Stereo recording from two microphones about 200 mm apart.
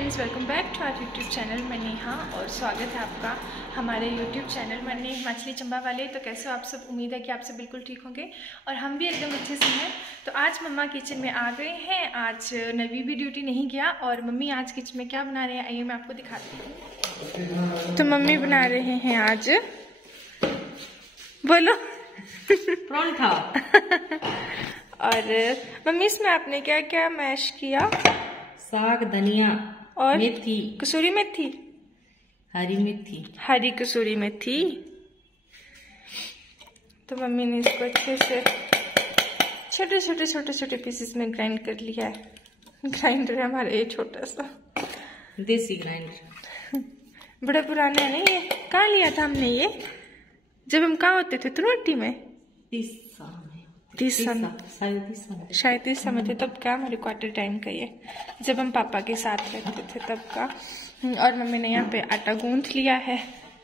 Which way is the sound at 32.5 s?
40° left (ahead or behind).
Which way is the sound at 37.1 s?
5° left (ahead or behind).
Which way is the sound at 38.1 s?
10° left (ahead or behind).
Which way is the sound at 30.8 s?
5° left (ahead or behind).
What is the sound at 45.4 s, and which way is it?
A woman's voice, 45° left (ahead or behind).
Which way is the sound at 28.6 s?
40° left (ahead or behind).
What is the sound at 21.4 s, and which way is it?
Speech, 10° left (ahead or behind).